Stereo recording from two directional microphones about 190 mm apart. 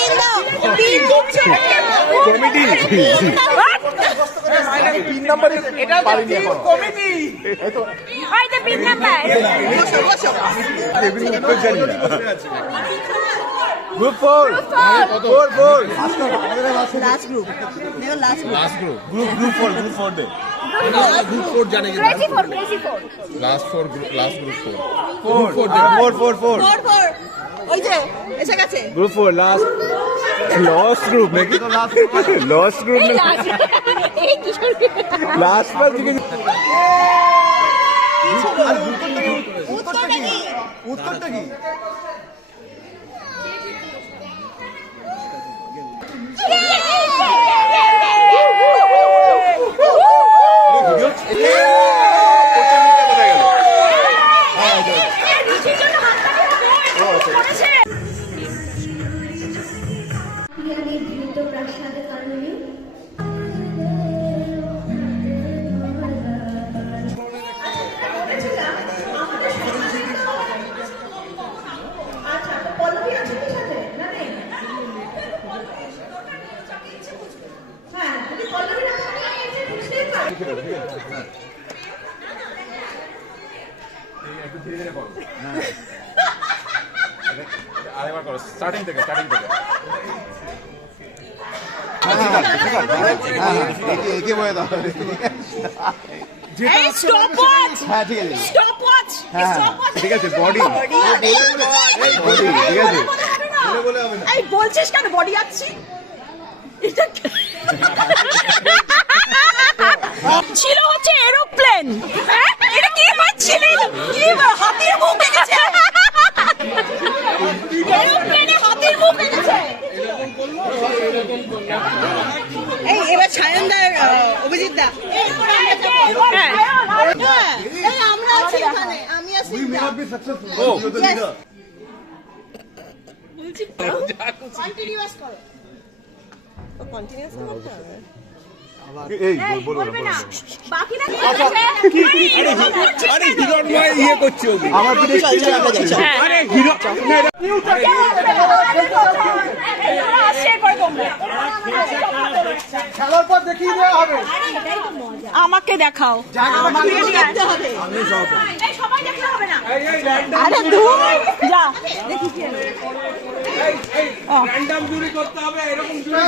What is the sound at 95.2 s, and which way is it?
Speech, 10° right (ahead or behind).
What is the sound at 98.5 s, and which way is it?
Speech, 55° left (ahead or behind).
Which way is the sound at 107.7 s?
20° left (ahead or behind).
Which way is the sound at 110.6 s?
30° left (ahead or behind).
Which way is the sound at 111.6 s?
Centre (ahead or behind).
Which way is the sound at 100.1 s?
60° left (ahead or behind).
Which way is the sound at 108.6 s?
5° right (ahead or behind).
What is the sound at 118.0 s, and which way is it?
Speech, 30° left (ahead or behind).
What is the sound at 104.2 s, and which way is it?
A woman's voice, 15° left (ahead or behind).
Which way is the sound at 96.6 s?
55° left (ahead or behind).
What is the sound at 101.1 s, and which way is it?
Speech, 25° left (ahead or behind).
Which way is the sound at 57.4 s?
65° right (ahead or behind).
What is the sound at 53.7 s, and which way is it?
Run, 10° right (ahead or behind).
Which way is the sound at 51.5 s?
10° right (ahead or behind).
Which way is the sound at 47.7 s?
Centre (ahead or behind).